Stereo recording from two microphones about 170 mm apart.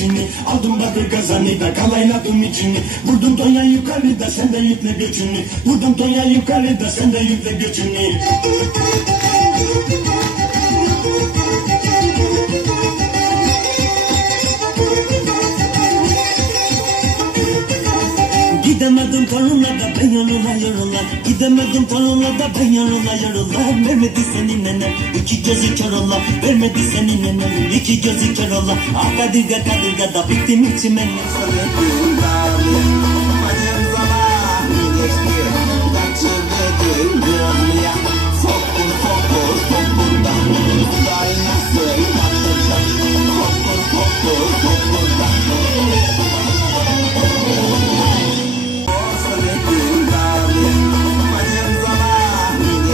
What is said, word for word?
Aldım bakır kazanı da kalaynadım içini. Vurdum Tonya yukarıda sen de yükle göçünü. Vurdum Tonya yukarıda sen de yükle göçünü. Gidemedim torunlarda ben yanına yarılar. Gidemedim torunlarda ben yanına yarılar. Vermedi senin nenem iki gözü kör ola. Vermedi senin nenem iki gözü kör ola. Ah kadirga kadirga da bittim içime.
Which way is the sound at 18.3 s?
55° right (ahead or behind).